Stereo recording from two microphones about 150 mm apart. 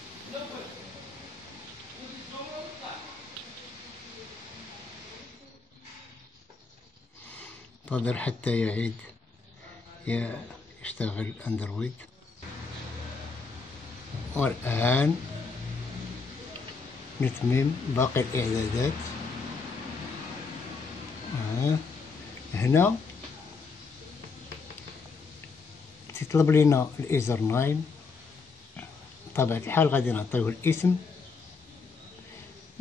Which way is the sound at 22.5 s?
15° left (ahead or behind).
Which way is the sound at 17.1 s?
15° left (ahead or behind).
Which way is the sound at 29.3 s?
15° left (ahead or behind).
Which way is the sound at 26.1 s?
20° left (ahead or behind).